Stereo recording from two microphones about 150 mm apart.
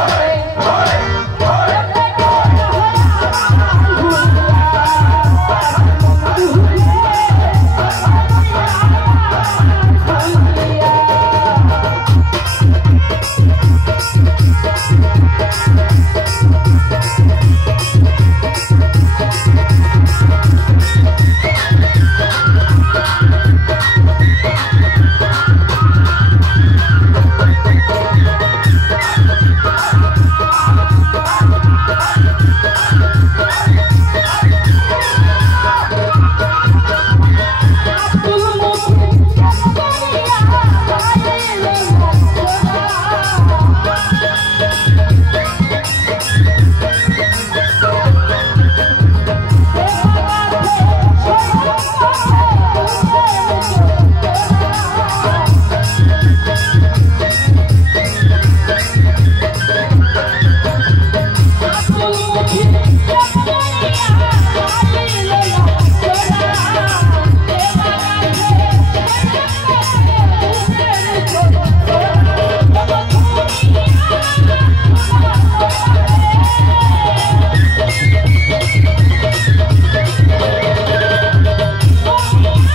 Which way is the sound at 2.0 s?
20° right (ahead or behind).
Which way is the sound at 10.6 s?
20° right (ahead or behind).